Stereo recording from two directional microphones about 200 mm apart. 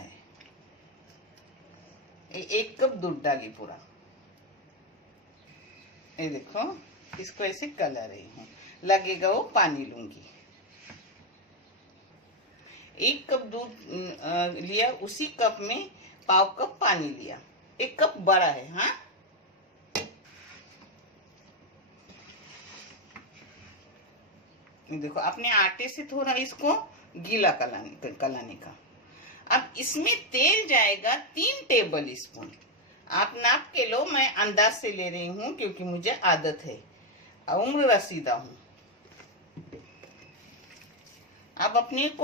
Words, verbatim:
एक कप दूध डाली पूरा। ये देखो इसको ऐसे कलर रही हूँ, लगेगा वो पानी लूंगी। एक कप दूध लिया, उसी कप में पाव कप पानी लिया। एक कप बड़ा है। हाँ, देखो अपने आटे से थोड़ा इसको गीला कलाने कलाने का। अब इसमें तेल जाएगा तीन टेबल स्पून। आप नाप के लो, मैं अंदाज से ले रही हूँ क्योंकि मुझे आदत है, उम्र रसीदा हूँ। आप अपने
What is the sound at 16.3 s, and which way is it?
A woman's voice, 35° left (ahead or behind).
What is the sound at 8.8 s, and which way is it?
A woman's voice, 35° left (ahead or behind).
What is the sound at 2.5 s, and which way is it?
A woman's voice, 40° left (ahead or behind).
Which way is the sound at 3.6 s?
55° left (ahead or behind).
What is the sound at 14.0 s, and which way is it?
A woman's voice, 35° left (ahead or behind).